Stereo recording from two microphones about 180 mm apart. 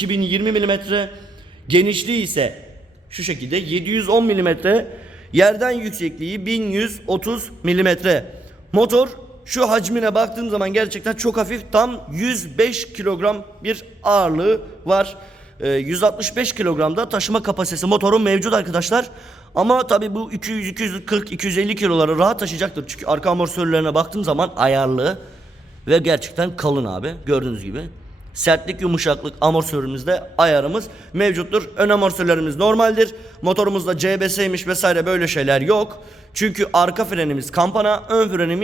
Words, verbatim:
iki bin yirmi milimetre, genişliği ise şu şekilde yedi yüz on milimetre, yerden yüksekliği bin yüz otuz milimetre. Motor şu hacmine baktığım zaman gerçekten çok hafif, tam yüz beş kilogram bir ağırlığı var. Ee, yüz altmış beş kilogramda taşıma kapasitesi motorun mevcut arkadaşlar. Ama tabi bu iki yüz, iki yüz kırk, iki yüz elli kiloları rahat taşıyacaktır. Çünkü arka amortisörlerine baktığım zaman ayarlı ve gerçekten kalın abi, gördüğünüz gibi. Sertlik, yumuşaklık amortisörümüzde ayarımız mevcuttur. Ön amortisörlerimiz normaldir. Motorumuzda C B S'ymiş vesaire böyle şeyler yok. Çünkü arka frenimiz kampana, ön frenimiz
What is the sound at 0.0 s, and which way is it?
A man's voice, 25° right (ahead or behind).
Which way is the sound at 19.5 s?
Centre (ahead or behind).